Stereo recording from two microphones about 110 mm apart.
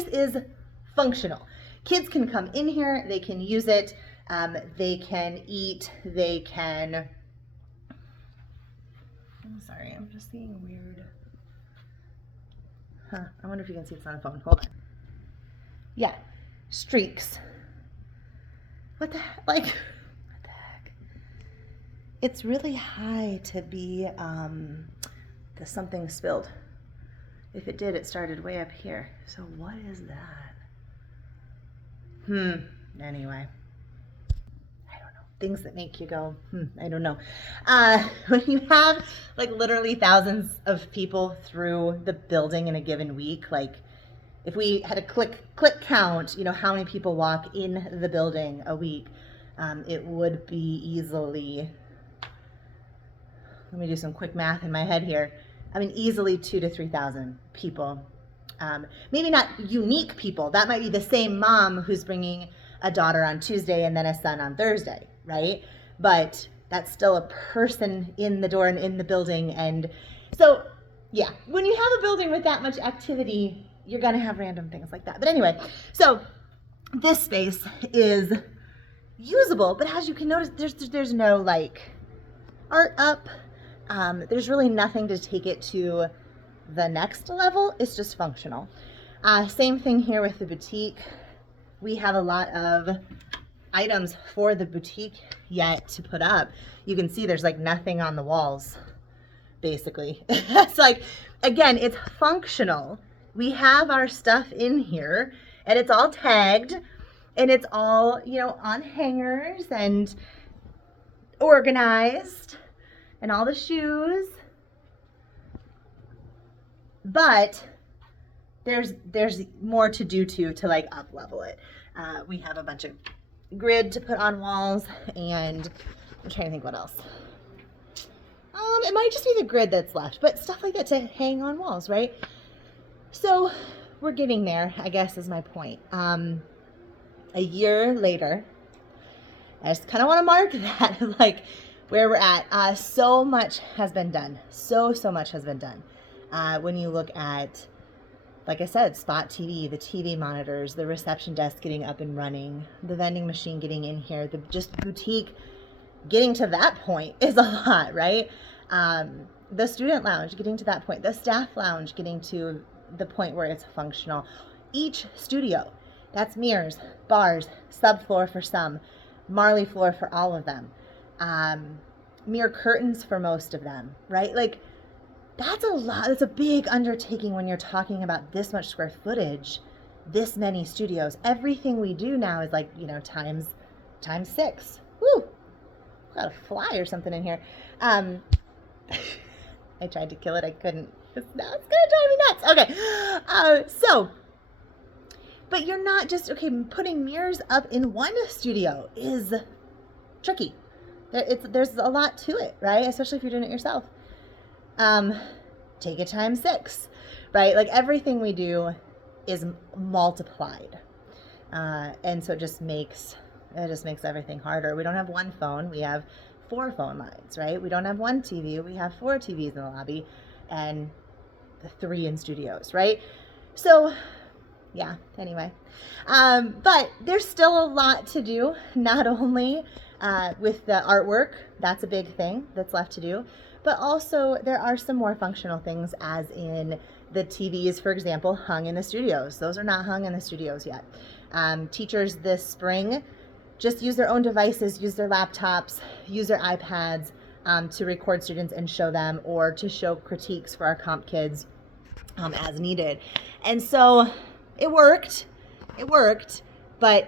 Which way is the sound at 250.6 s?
35° right (ahead or behind).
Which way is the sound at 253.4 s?
20° right (ahead or behind).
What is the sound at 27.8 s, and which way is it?
A woman's voice, 40° right (ahead or behind).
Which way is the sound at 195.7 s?
30° right (ahead or behind).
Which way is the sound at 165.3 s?
35° right (ahead or behind).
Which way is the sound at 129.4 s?
40° right (ahead or behind).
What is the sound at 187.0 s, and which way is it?
A woman's voice, 25° right (ahead or behind).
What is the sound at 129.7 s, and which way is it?
A woman's voice, 20° right (ahead or behind).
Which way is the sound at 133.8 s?
30° right (ahead or behind).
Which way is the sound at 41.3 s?
20° right (ahead or behind).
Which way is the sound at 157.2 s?
25° right (ahead or behind).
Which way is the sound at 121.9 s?
20° right (ahead or behind).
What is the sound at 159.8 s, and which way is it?
A woman's voice, 25° right (ahead or behind).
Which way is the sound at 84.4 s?
15° right (ahead or behind).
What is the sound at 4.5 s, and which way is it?
Speech, 20° right (ahead or behind).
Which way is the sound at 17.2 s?
25° right (ahead or behind).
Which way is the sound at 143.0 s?
45° right (ahead or behind).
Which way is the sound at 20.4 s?
40° right (ahead or behind).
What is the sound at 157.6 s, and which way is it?
A woman's voice, 45° right (ahead or behind).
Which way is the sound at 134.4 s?
45° right (ahead or behind).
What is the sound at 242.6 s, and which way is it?
A woman's voice, 35° right (ahead or behind).